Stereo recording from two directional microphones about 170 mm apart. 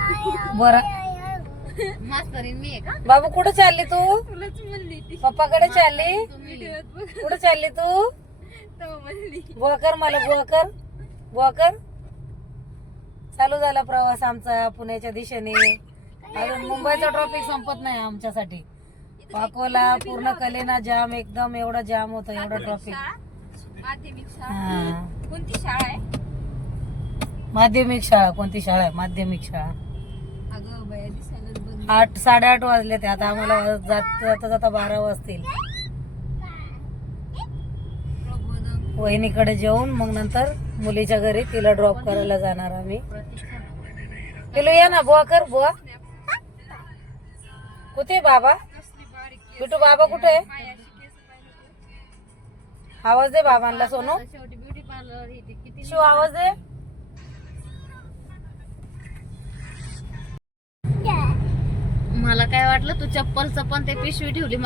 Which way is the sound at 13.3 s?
25° right (ahead or behind).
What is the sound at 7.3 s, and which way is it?
Speech, 20° right (ahead or behind).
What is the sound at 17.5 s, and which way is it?
Speech, 30° right (ahead or behind).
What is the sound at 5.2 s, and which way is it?
Speech, 20° right (ahead or behind).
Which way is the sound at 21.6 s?
20° right (ahead or behind).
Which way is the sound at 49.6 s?
25° right (ahead or behind).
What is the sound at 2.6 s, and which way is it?
A woman's voice, centre (ahead or behind).